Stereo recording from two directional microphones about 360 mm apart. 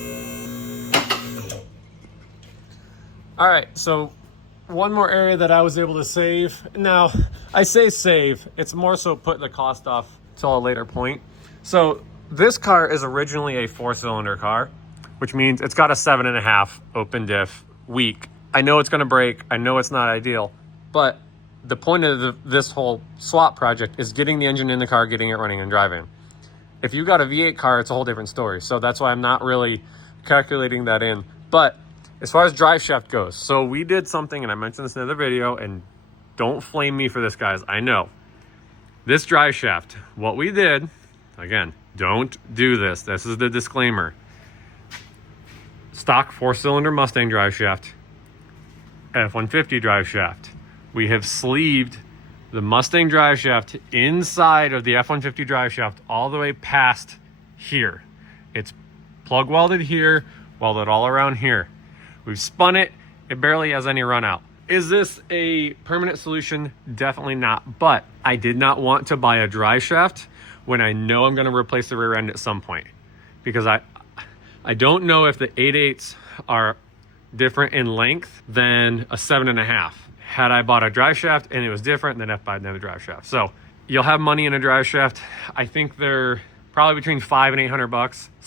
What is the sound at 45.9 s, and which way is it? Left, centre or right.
Speech, centre.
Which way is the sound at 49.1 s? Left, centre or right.
Centre.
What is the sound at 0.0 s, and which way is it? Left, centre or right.
Hum, left.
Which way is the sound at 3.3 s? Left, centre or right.
Centre.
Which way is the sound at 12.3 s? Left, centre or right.
Centre.